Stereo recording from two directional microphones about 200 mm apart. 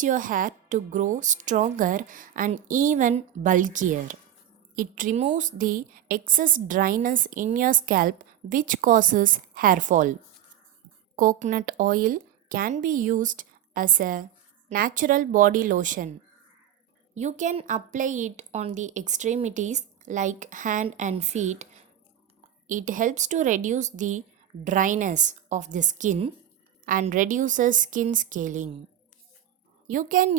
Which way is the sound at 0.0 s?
40° right (ahead or behind).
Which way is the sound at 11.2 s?
40° right (ahead or behind).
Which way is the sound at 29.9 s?
40° right (ahead or behind).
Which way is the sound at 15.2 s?
40° right (ahead or behind).